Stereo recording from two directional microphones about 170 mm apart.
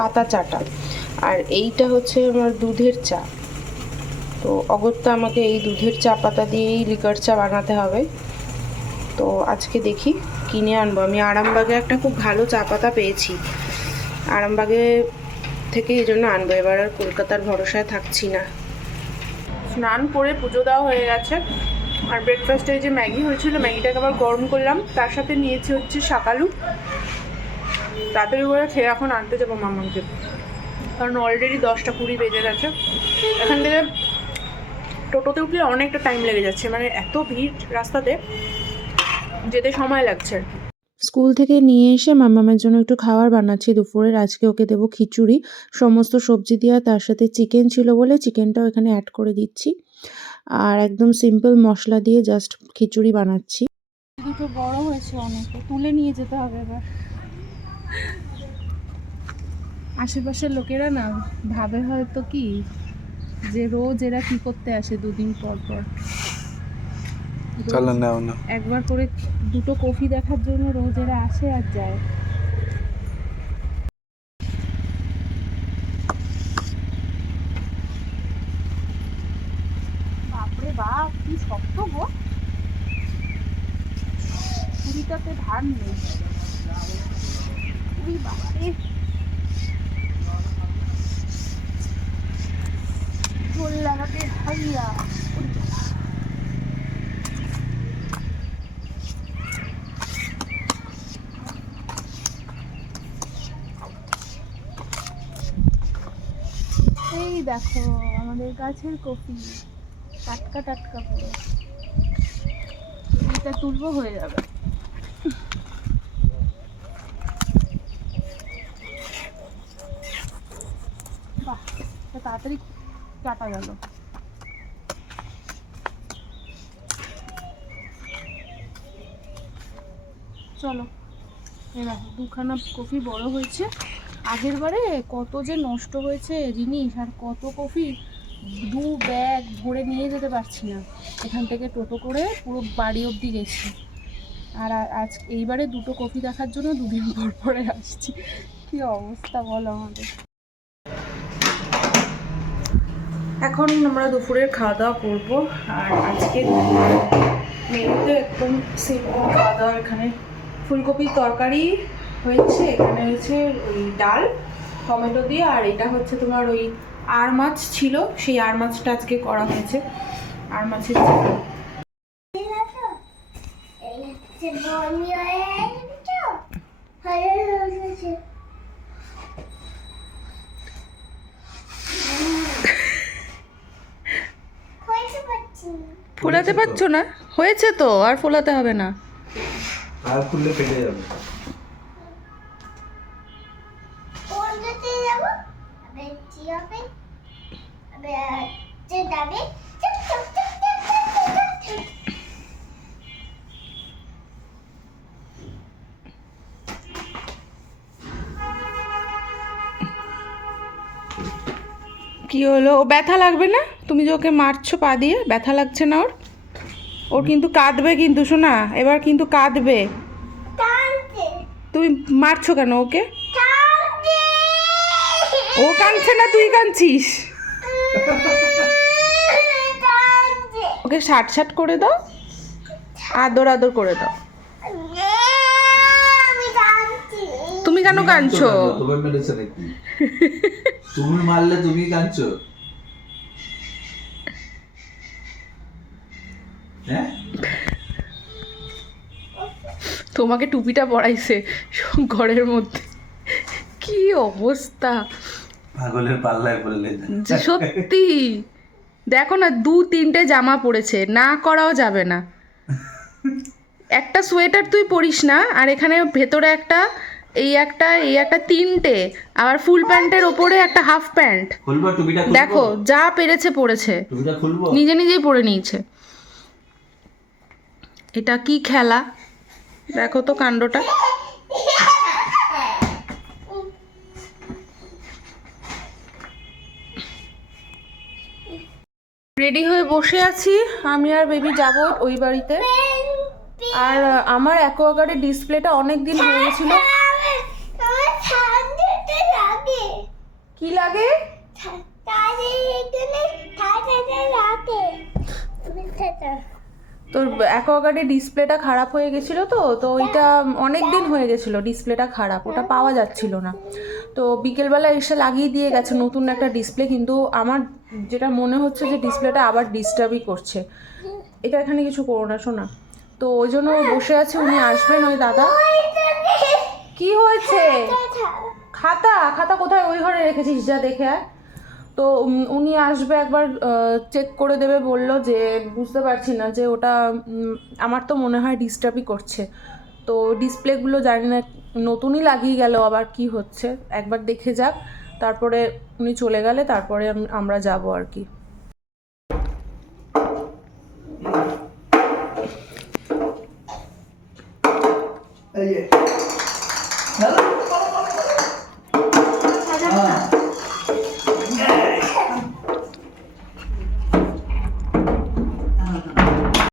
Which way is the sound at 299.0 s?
40° left (ahead or behind).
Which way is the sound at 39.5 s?
10° right (ahead or behind).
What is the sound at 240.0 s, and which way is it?
Speech, 10° left (ahead or behind).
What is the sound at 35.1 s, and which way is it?
A woman's voice, 10° right (ahead or behind).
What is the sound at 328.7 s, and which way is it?
A woman's voice, 10° right (ahead or behind).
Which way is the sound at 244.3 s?
5° left (ahead or behind).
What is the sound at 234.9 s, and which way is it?
Baby cry, 40° right (ahead or behind).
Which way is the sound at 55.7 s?
30° right (ahead or behind).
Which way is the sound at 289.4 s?
Centre (ahead or behind).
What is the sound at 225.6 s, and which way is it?
A woman's voice, 15° left (ahead or behind).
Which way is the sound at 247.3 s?
10° left (ahead or behind).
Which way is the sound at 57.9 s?
70° right (ahead or behind).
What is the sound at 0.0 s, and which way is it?
Speech, 5° right (ahead or behind).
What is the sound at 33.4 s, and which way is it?
A woman's voice, 5° right (ahead or behind).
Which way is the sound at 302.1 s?
40° left (ahead or behind).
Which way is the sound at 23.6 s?
5° right (ahead or behind).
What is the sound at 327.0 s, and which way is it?
A woman's voice, 15° right (ahead or behind).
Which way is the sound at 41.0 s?
20° right (ahead or behind).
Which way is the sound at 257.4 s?
5° left (ahead or behind).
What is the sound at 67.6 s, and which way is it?
A man's voice, centre (ahead or behind).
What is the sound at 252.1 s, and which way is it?
A woman's voice, 5° left (ahead or behind).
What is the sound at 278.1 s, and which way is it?
A woman's voice, 5° right (ahead or behind).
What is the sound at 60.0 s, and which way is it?
Speech, 90° right.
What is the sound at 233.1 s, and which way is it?
Speech, 15° left (ahead or behind).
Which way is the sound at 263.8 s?
5° left (ahead or behind).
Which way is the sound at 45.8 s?
15° right (ahead or behind).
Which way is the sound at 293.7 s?
5° right (ahead or behind).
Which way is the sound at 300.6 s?
15° right (ahead or behind).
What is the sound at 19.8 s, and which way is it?
Speech, 5° right (ahead or behind).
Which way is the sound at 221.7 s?
10° left (ahead or behind).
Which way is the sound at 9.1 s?
Centre (ahead or behind).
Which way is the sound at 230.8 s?
10° left (ahead or behind).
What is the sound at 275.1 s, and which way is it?
A woman's voice, centre (ahead or behind).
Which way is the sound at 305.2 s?
50° left (ahead or behind).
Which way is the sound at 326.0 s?
40° left (ahead or behind).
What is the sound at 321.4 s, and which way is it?
A woman's voice, 15° right (ahead or behind).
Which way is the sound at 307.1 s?
15° right (ahead or behind).